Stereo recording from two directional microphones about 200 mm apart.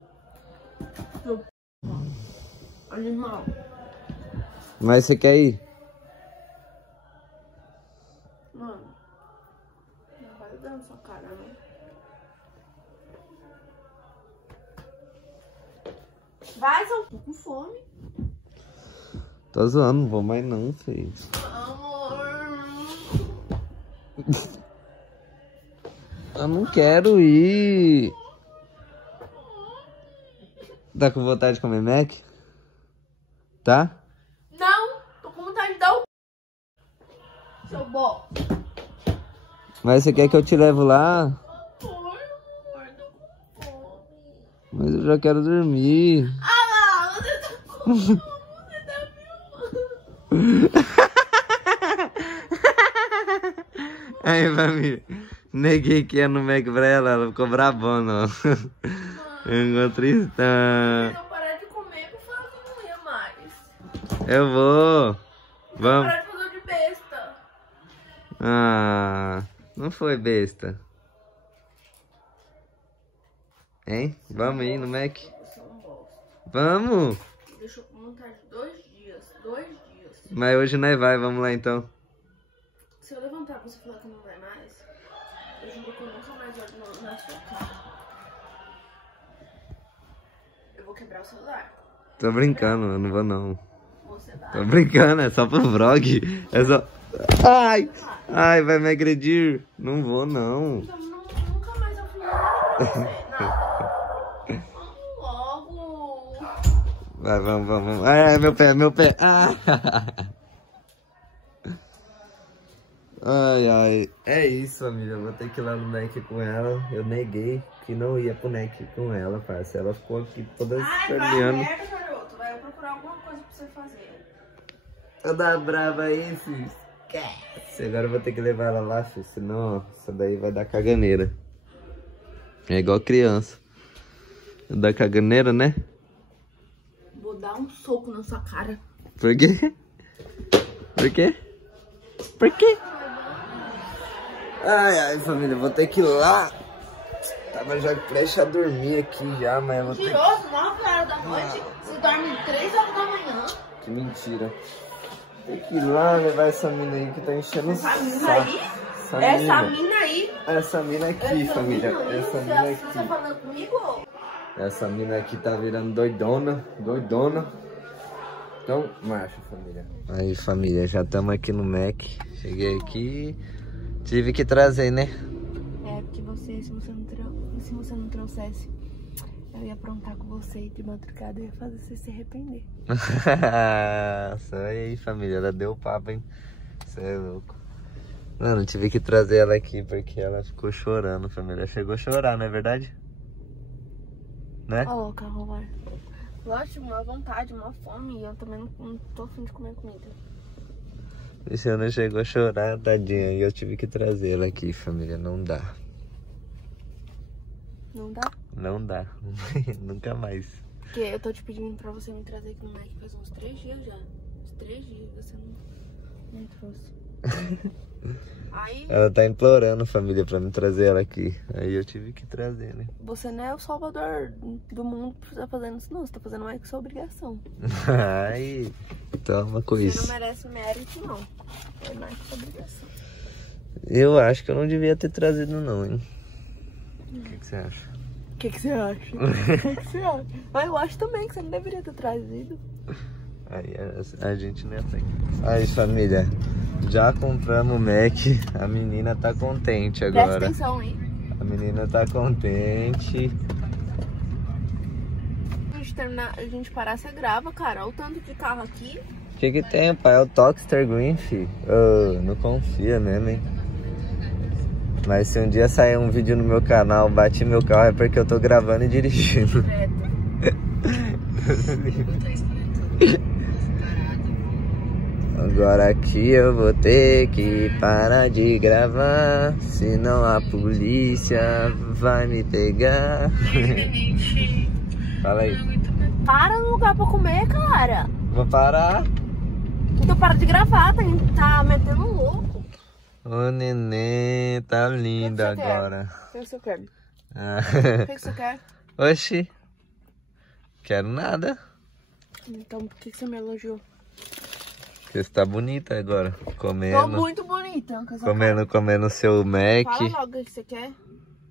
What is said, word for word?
Animal. Mas você quer ir? Mano, não vai dar na sua cara, né? Vai, eu tô com fome. Tô zoando, não vou mais não, filho. Amor. Eu não quero ir. Tá com vontade de comer Mac? Tá? Não, tô com vontade de dar o... Seu bó. Mas você quer que eu te levo lá? Amor, amor, tô com fome. Mas eu já quero dormir. Ah lá, você tá com fome, você tá viu? Aí, família, neguei que ia no Mac pra ela, ela ficou brabona, ó. Eu tristão. Se eu parar de comer, eu falo que não ia mais. Eu vou. Vamos. Parar de fazer de besta. Ah, não foi besta. Hein? Vamos ir no Mac? Vamos. Deixou com vontade dois dias. Dois dias. Mas hoje nós vai, vamos lá então. Se eu levantar pra você falar que não vai mais, eu juro que eu nunca mais olho na sua cara. Eu vou quebrar o celular. Tô brincando, eu não vou não. Você vai. Tô brincando, é só pro vlog. É só... Ai! Ai, vai me agredir. Não vou não. Então não, nunca mais eu fui nada pra você. Nada. Vamos logo. Vai, vamos, vamos. Ai, meu pé, meu pé. Ah. Ai, ai. É isso, família. Eu vou ter que ir lá no N E C com ela. Eu neguei que não ia pro N E C com ela, parça. Ela ficou aqui toda esperneando. Ai, vai merda, garoto. Vai procurar alguma coisa pra você fazer. Eu dá brava aí, filho. Esquece. Agora eu vou ter que levar ela lá, filho. Senão, ó, isso daí vai dar caganeira. É igual criança. Dá caganeira, né? Vou dar um soco na sua cara. Por quê? Por quê? Por quê? Ai, ai, família, vou ter que ir lá. Tava já prestes a dormir aqui já, mas eu vou ter que... Mentiroso, nove horas da noite, ah. Você dorme três horas da manhã. Que mentira. Tem que ir lá levar essa mina aí que tá enchendo o saco. Essa mina aí? Essa, essa mina. mina aí? Essa mina aqui, essa família. Mina essa aí? mina aqui. Você tá falando comigo? Essa mina aqui tá virando doidona, doidona. Então, marcha, família. Aí, família, já estamos aqui no Mac. Cheguei aqui, tive que trazer, né? É, porque você, se você não, trou se você não trouxesse, eu ia aprontar com você e de madrugada eu ia fazer você se arrepender. Só aí, família, ela deu papo, hein? Você é louco. Mano, tive que trazer ela aqui porque ela ficou chorando, família. Chegou a chorar, não é verdade? Né? Ó, oh, carro vai. Lógico, uma vontade, uma fome, e eu também não, não tô afim de comer comida. Luciana chegou a chorar, tadinha, e eu tive que trazer ela aqui, família, não dá. Não dá? Não dá, nunca mais. Porque eu tô te pedindo pra você me trazer aqui no Mac faz uns três dias já. Uns três dias, você não, não trouxe. Aí... Ela tá implorando, família, pra me trazer ela aqui. Aí eu tive que trazer, né? Você não é o salvador do mundo pra estar fazendo isso, não. Você tá fazendo mais que sua obrigação. Ai, toma com isso. Você não merece mérito, não. É mais que sua obrigação. Eu acho que eu não devia ter trazido, não, hein? O hum. que, que você acha? O que, que você acha? O que, que você acha? Mas eu acho também que você não deveria ter trazido. Aí a, a gente não é assim. Aí, família, já compramos o Mac. A menina tá contente agora. Presta atenção aí. A menina tá contente. A gente terminar, a gente parar, você grava, cara. Olha o tanto de carro aqui. O que que tem, pai? É o Toxter Green, fi. Oh, não confia mesmo, hein? Mas se um dia sair um vídeo no meu canal, bate meu carro, é porque eu tô gravando e dirigindo. Agora aqui eu vou ter que parar de gravar, senão a polícia vai me pegar. Fala aí. Para no lugar pra comer, cara. Vou parar. Então para de gravar, tá, tá metendo louco. Ô neném, tá linda agora. O que você quer? O que você quer? Oxi. Quero nada. Então por que você me elogiou? Porque você tá bonita agora, comendo. Tô muito bonita. Comendo, comendo seu Mac. Fala logo o que você quer.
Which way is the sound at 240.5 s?
5° right (ahead or behind).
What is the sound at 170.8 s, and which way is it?
Speech, 10° left (ahead or behind).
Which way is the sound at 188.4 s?
25° left (ahead or behind).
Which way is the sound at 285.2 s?
25° left (ahead or behind).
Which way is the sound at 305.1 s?
5° left (ahead or behind).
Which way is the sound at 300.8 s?
5° right (ahead or behind).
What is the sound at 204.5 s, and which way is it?
Speech, 10° left (ahead or behind).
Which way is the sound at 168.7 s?
15° left (ahead or behind).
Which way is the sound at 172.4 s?
Centre (ahead or behind).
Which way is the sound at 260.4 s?
5° left (ahead or behind).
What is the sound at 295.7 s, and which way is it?
Speech, 15° right (ahead or behind).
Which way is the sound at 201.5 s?
15° left (ahead or behind).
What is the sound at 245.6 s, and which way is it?
Speech, 20° left (ahead or behind).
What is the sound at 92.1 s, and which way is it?
A man's voice, 10° left (ahead or behind).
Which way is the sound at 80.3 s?
5° left (ahead or behind).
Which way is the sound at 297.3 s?
10° right (ahead or behind).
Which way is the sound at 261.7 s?
15° left (ahead or behind).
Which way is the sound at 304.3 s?
30° left (ahead or behind).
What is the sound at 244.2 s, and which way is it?
Speech, 10° left (ahead or behind).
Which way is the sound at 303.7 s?
15° left (ahead or behind).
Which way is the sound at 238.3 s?
5° left (ahead or behind).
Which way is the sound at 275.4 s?
10° left (ahead or behind).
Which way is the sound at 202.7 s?
35° left (ahead or behind).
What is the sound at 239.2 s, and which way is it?
Speech, 10° right (ahead or behind).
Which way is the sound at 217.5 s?
35° left (ahead or behind).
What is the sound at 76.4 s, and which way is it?
A man's voice, 5° left (ahead or behind).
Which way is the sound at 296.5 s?
10° left (ahead or behind).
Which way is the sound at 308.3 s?
5° right (ahead or behind).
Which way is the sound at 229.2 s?
20° left (ahead or behind).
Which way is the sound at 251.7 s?
30° left (ahead or behind).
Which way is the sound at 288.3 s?
25° left (ahead or behind).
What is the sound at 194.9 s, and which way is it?
Speech, 15° left (ahead or behind).